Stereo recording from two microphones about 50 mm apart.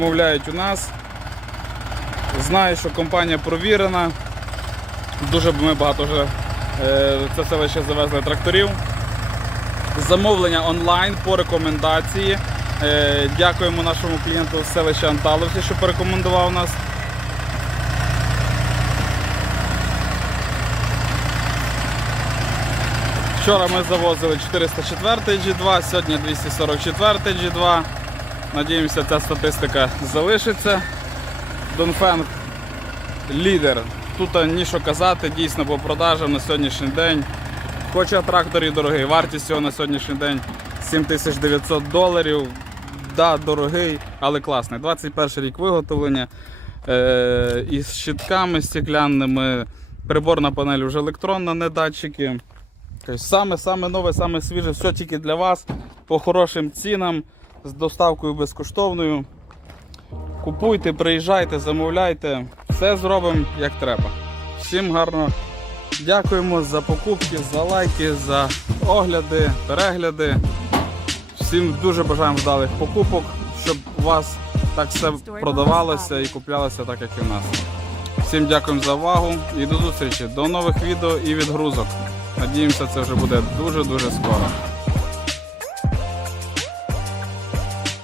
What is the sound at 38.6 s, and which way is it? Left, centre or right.
Speech, centre.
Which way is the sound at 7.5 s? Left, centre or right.
Centre.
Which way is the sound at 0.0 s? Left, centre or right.
Right.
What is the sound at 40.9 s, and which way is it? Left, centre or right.
Speech, right.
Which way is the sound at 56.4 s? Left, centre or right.
Left.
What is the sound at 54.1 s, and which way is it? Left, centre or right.
Speech, left.